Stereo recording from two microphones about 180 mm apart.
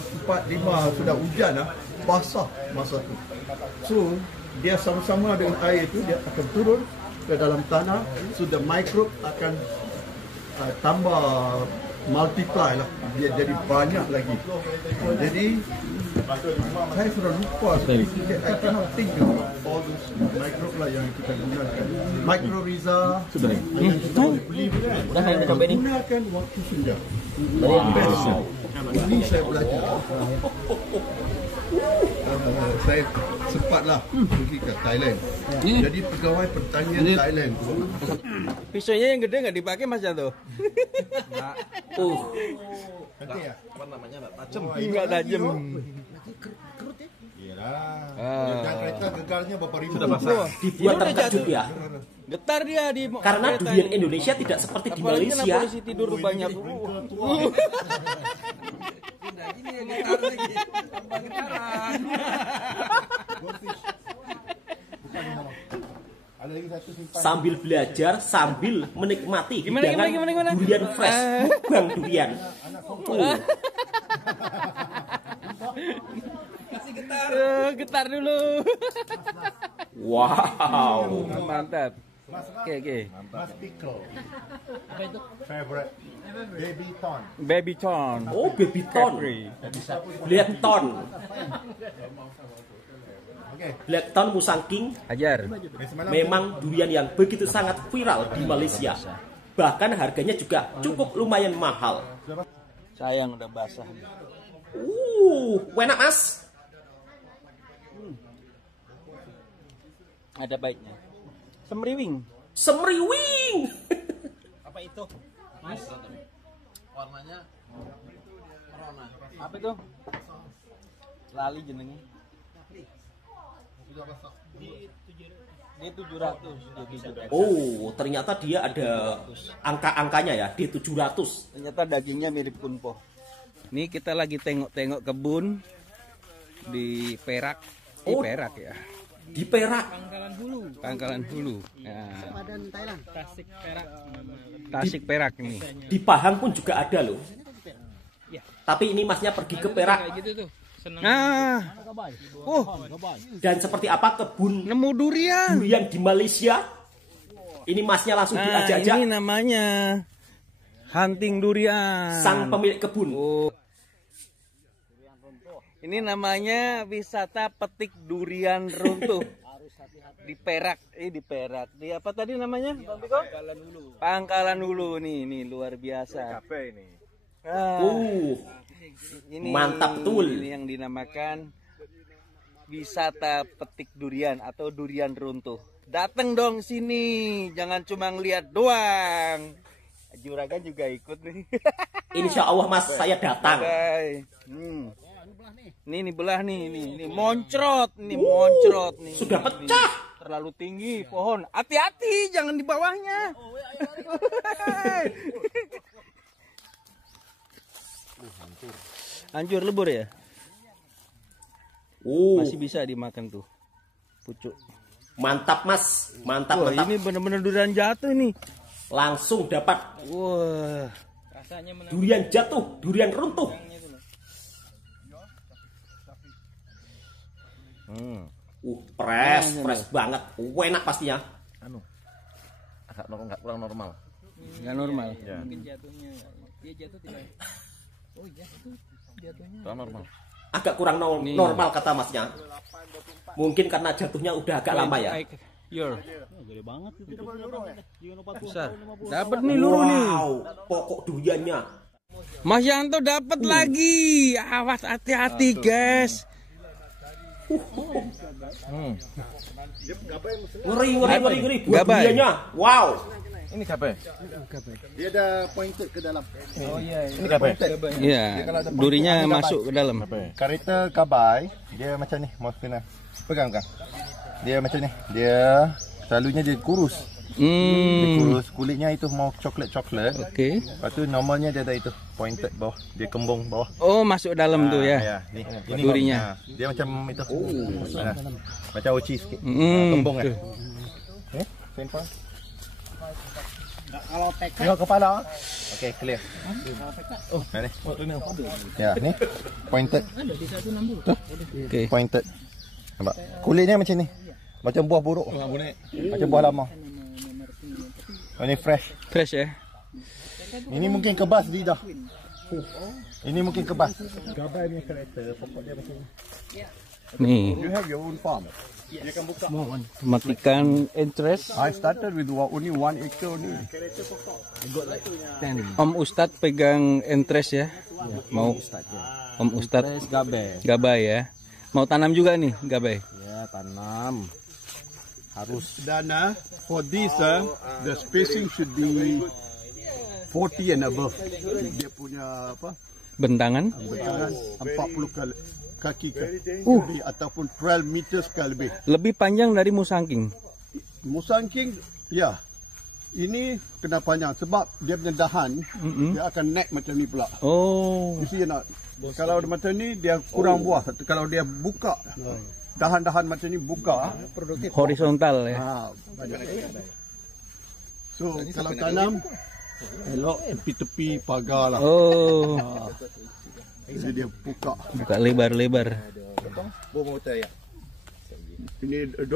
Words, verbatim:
empat lima sudah hujan lah, basah masa tu. So dia sama-sama dengan air tu dia akan turun ke dalam tanah, so the microbe akan uh, tambah multiply lah, dia jadi banyak lagi. Jadi saya sudah lupa, I cannot think of all those microbe lah yang kita gunakan. Microrhiza yang kita boleh beli gunakan waktu senja. Best. Ini saya belajar. Uh, saya sempatlah pergi ke Thailand. Hmm. Jadi pegawai pertanian hmm. Thailand. Pisaunya yang gede nggak dipakai Mas Janto? Nggak. Uh. Nanti ya. Apa namanya nggak tajam? Nggak tajam. Nanti kerut ya? Iyalah. Dan kereta gegarnya berapa ribu? Sudah pasang. Dibuat terkejut ya. Getar dia di. Karena dunia Indonesia tidak seperti di Malaysia. Polisi tidur banyak. Nah, ini yang getar lagi. Tambah getaran. Sambil belajar, sambil menikmati gimana, gimana, gimana, gimana? Durian fresh, bang durian. Oh. Kasih getar. Uh, getar dulu. Wow, mantap. Oke, oke. Mas pickle. Apa itu? Favorite. Baby ton. Baby ton. Oh, baby ton. Black ton. Black ton Musangking. Ajar. Memang durian yang begitu sangat viral di Malaysia. Bahkan harganya juga cukup lumayan mahal. Sayang udah basah. Uh, enak Mas. Hmm. Ada baiknya. Semriwing. Semriwing. Apa itu? Mas. Warnanya corona. Apa itu? Lali jenengnya. Di tujuh ratus. Oh, ternyata dia ada angka-angkanya ya, di tujuh ratus. Ternyata dagingnya mirip kunpo. Ini kita lagi tengok-tengok kebun di Perak. Di oh. Perak ya. Di Perak. Pangkalan Hulu. Pangkalan Hulu. Ya. Sepadan Thailand. Tasik Perak. Tasik Perak ini. Di Pahang pun juga ada loh. Ya. Tapi ini Masnya pergi ke Perak. Gitu tuh. Senang. Nah. Oh. Dan seperti apa kebun nemu durian? Durian di Malaysia? Ini Masnya langsung nah, diajak-ajak. Ini namanya hunting durian. Sang pemilik kebun. Oh. Ini namanya wisata petik durian runtuh di Perak. Eh di Perak. Di apa tadi namanya? Pangkalan Hulu. Pangkalan Hulu nih, nih luar biasa. Kafe ini. Ah, uh, ini mantap betul. Ini yang dinamakan wisata petik durian atau durian runtuh. Dateng dong sini, jangan cuma ngeliat doang. Juragan juga ikut nih. Insya Allah Mas, saya datang. Hmm. Nih, nih belah nih, nih, nih moncrot, nih uh, moncrot nih. Sudah pecah. Nih, terlalu tinggi pohon. Hati-hati, jangan di bawahnya. Uh, hancur. Hancur lebur ya? Uh. Masih bisa dimakan tuh. Pucuk. Mantap Mas, mantap. Wah, mantap. Ini benar-benar durian jatuh ini. Langsung dapat. Wah. Rasanya durian jatuh, durian runtuh. Hmm. Uh, fresh, nah, fresh banget. Uh, enak pastinya. Anu. Agak enggak kurang normal. Enggak normal. Ya. Mungkin jatuhnya dia jatuh tidak. Oh iya, itu jatuhnya. Kurang normal. Agak kurang no nih. Normal kata Masnya. Mungkin karena jatuhnya udah agak lama ya. Your. Gede banget itu. Besar. Dapat nih luru nih. Wow, pokok duriannya. Mas Yanto dapat uh. lagi. Awas hati-hati, guys. Hmm. Ngeri ngeri ngeri ngeri buat duriannya. Wow. Ini gabai. Dia ada pointed ke dalam. Oh iya, ini gabai. Iya. Durinya masuk ke dalam. Karita gabai, dia macam ni, mau kena pegang kan. Dia macam ni. Dia selalunya dia kurus. Hmm. Dia kurus, kulitnya itu mau coklat-coklat. Okey. Lepas tu normalnya dia ada itu pointed bawah, dia kembung bawah. Oh, masuk dalam ah, tu ya. Ya, ni. Ini durinya. Nah, dia macam itu. Oh, nah, macam oci sikit. Hmm. Kembung kan. Eh, simple. Kalau tengok kepala. Okey, clear. Oh, ni. Ya, ni pointed. Okey. Pointed. Nampak? Kulitnya macam ni. Macam buah buruk. Macam buah lama. Oh, ni fresh. Fresh ya. Ini mungkin kebas lidah. Ini mungkin kebas. Gabai ni karakter pokok dia macam ni. Ni. You have your own farm. Dia akan buka. Matikan interest. I started with only one acre only. Om Ustad pegang interest ya. Mau Om Ustad gabai. Gabai ya. Mau tanam juga nih gabai. Ya, tanam. Harus dana for this uh, the spacing should be forty and above. Dia punya apa? Bentangan. Bentangan empat puluh kali. Kaki ke uh. ataupun twelve meters ke lebih. Lebih panjang dari musangking. Musangking, ya. Ini kena panjang sebab dia punya dahan mm-hmm. dia akan naik macam ni pula. Oh. You see, nak, kalau macam ni dia kurang oh. buah. Kalau dia buka dahan-dahan macam ni buka horizontal ya. Ha, so kalau tanam elok tepi-tepi pagar lah. Oh. Ha. Jadi dia buka. Buka lebar-lebar. Ini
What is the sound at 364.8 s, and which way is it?
Speech, 10° right (ahead or behind).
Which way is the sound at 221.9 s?
10° left (ahead or behind).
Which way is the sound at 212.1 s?
10° left (ahead or behind).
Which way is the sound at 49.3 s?
70° left (ahead or behind).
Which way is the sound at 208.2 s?
Centre (ahead or behind).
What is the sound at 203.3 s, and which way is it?
Speech, 25° left (ahead or behind).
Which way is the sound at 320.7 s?
20° right (ahead or behind).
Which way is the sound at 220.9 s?
50° left (ahead or behind).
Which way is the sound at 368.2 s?
20° right (ahead or behind).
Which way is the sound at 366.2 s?
55° left (ahead or behind).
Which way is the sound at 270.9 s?
25° right (ahead or behind).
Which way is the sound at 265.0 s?
60° right (ahead or behind).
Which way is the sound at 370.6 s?
35° right (ahead or behind).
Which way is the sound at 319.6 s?
Centre (ahead or behind).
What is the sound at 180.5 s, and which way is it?
Speech, 5° right (ahead or behind).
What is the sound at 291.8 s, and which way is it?
Speech, 20° right (ahead or behind).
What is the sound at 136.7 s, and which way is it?
Speech, 10° right (ahead or behind).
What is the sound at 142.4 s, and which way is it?
Speech, 15° right (ahead or behind).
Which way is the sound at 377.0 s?
85° left.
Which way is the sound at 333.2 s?
25° left (ahead or behind).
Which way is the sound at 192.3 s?
10° left (ahead or behind).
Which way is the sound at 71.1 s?
Centre (ahead or behind).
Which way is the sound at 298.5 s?
20° right (ahead or behind).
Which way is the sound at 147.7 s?
40° right (ahead or behind).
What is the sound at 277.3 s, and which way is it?
Speech, centre (ahead or behind).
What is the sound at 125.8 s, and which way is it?
Speech, 30° left (ahead or behind).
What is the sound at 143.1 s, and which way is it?
Speech, 60° right (ahead or behind).